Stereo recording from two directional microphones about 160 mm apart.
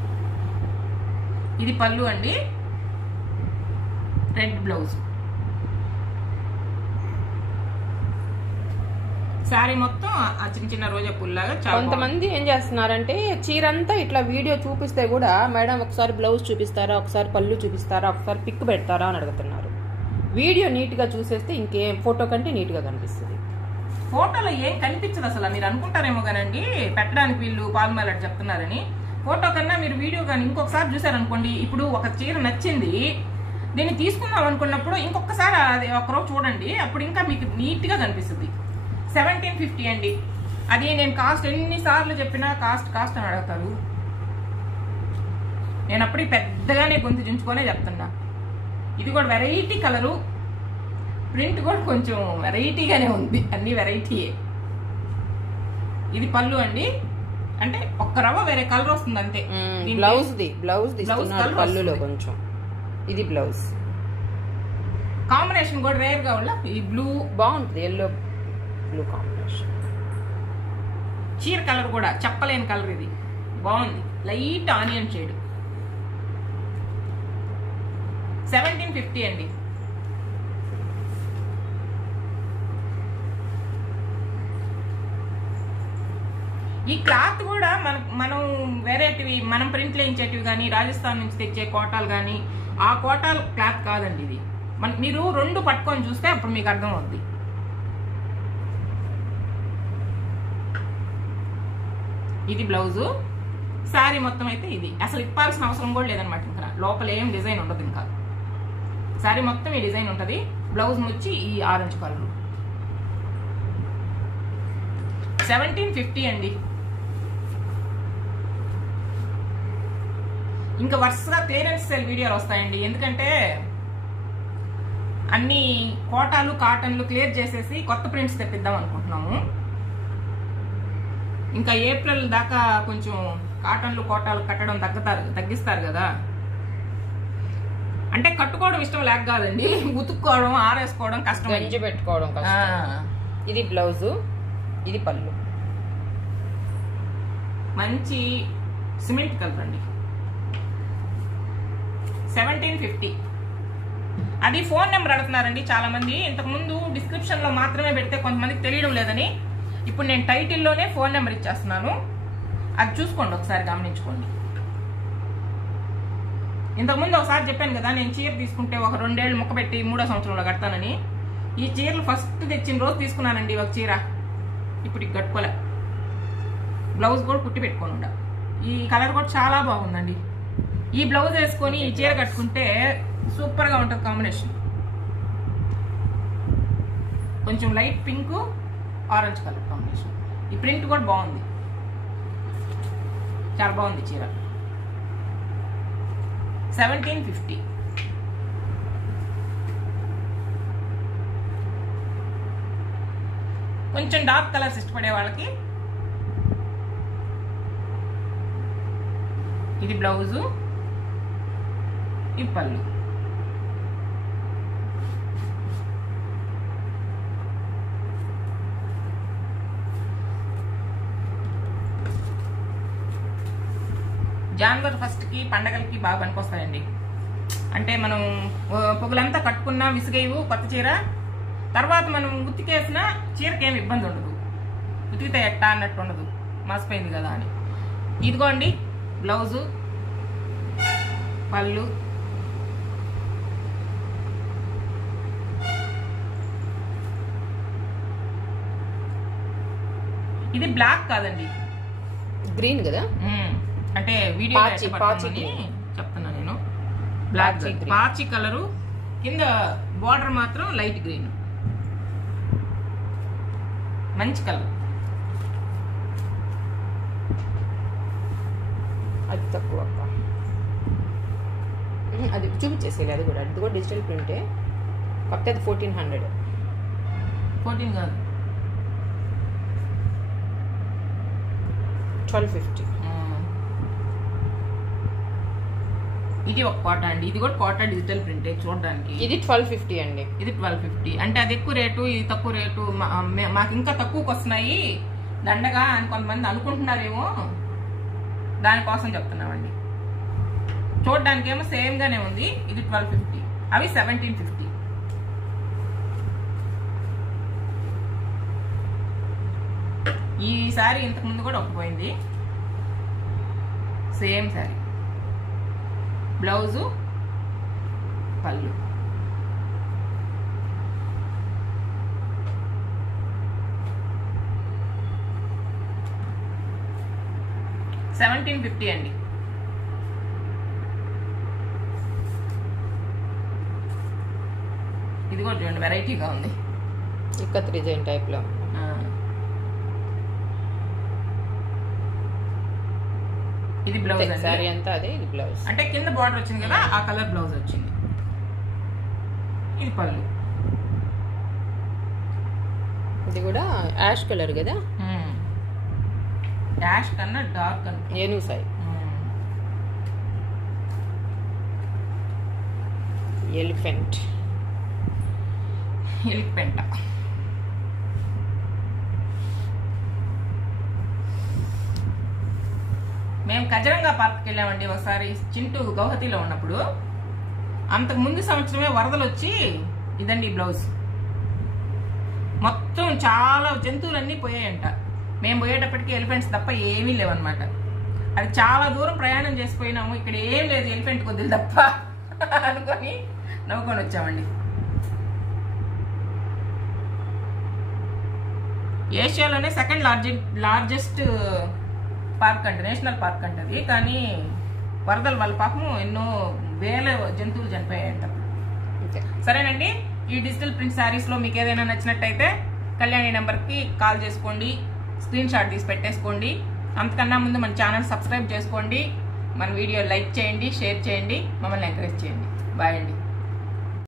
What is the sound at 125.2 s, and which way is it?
A woman's voice, 15° right (ahead or behind).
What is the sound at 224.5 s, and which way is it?
A woman's voice, 5° right (ahead or behind).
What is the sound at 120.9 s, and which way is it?
A woman's voice, 20° right (ahead or behind).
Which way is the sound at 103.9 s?
10° right (ahead or behind).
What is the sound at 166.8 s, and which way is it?
A woman's voice, 20° right (ahead or behind).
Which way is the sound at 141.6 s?
5° right (ahead or behind).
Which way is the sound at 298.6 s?
10° right (ahead or behind).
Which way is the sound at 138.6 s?
25° right (ahead or behind).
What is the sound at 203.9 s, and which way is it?
A woman's voice, 10° right (ahead or behind).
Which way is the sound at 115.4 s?
Centre (ahead or behind).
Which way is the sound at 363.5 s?
5° right (ahead or behind).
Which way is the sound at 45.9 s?
15° right (ahead or behind).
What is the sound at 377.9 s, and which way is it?
A woman's voice, 20° right (ahead or behind).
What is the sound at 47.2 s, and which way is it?
A woman's voice, 15° right (ahead or behind).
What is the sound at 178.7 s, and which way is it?
A woman's voice, 15° right (ahead or behind).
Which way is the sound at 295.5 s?
25° right (ahead or behind).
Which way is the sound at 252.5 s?
20° right (ahead or behind).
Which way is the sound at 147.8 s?
20° right (ahead or behind).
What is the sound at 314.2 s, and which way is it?
Speech, 15° right (ahead or behind).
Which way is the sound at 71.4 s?
Centre (ahead or behind).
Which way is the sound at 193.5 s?
25° right (ahead or behind).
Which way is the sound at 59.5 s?
15° right (ahead or behind).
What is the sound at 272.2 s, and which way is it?
A woman's voice, 20° right (ahead or behind).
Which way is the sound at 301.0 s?
5° right (ahead or behind).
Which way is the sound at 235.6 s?
10° right (ahead or behind).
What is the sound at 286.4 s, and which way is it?
Speech, 20° right (ahead or behind).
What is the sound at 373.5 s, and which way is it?
A woman's voice, 20° right (ahead or behind).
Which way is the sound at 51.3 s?
20° right (ahead or behind).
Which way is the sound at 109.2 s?
20° right (ahead or behind).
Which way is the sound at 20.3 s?
10° right (ahead or behind).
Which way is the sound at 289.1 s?
5° right (ahead or behind).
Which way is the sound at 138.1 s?
15° right (ahead or behind).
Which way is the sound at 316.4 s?
20° right (ahead or behind).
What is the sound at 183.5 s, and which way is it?
A woman's voice, 30° right (ahead or behind).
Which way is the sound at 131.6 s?
25° right (ahead or behind).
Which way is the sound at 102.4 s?
25° right (ahead or behind).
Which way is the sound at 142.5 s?
10° left (ahead or behind).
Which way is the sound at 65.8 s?
30° right (ahead or behind).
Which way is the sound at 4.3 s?
10° right (ahead or behind).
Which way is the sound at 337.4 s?
10° right (ahead or behind).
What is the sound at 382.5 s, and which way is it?
A woman's voice, 10° right (ahead or behind).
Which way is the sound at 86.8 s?
15° right (ahead or behind).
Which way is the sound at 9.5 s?
30° right (ahead or behind).